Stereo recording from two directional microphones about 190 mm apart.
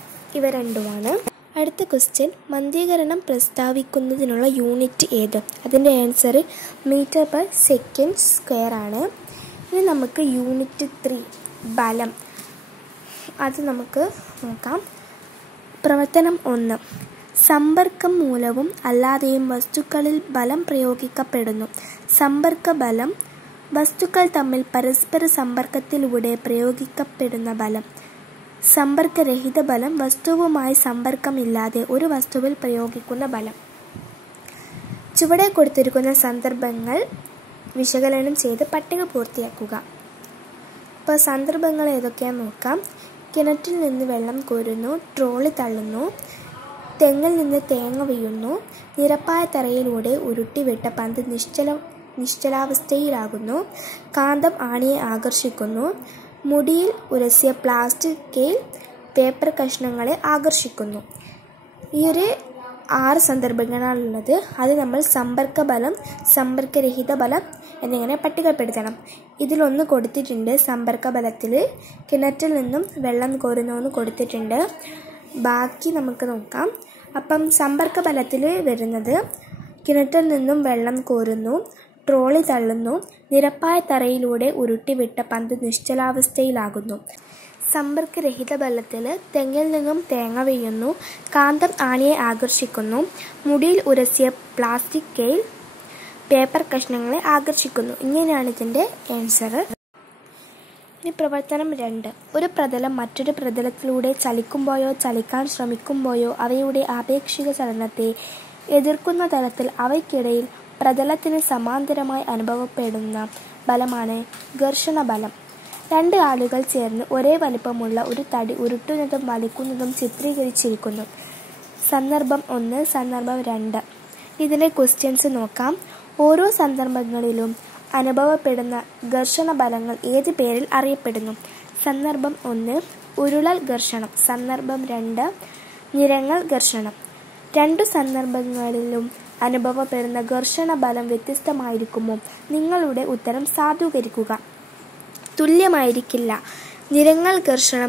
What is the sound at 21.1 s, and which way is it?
A woman's voice, 15° right (ahead or behind).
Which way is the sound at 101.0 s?
Centre (ahead or behind).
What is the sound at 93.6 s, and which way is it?
A woman's voice, 5° right (ahead or behind).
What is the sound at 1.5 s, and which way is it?
A woman's voice, 30° right (ahead or behind).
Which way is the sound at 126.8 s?
15° right (ahead or behind).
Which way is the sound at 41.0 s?
15° right (ahead or behind).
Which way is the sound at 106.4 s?
10° right (ahead or behind).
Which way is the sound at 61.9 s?
20° right (ahead or behind).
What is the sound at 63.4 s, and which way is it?
A woman's voice, 15° right (ahead or behind).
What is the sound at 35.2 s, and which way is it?
A woman's voice, 15° right (ahead or behind).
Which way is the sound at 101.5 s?
10° right (ahead or behind).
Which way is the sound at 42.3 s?
20° right (ahead or behind).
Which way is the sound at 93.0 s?
5° left (ahead or behind).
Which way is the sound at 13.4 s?
15° right (ahead or behind).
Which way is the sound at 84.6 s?
5° right (ahead or behind).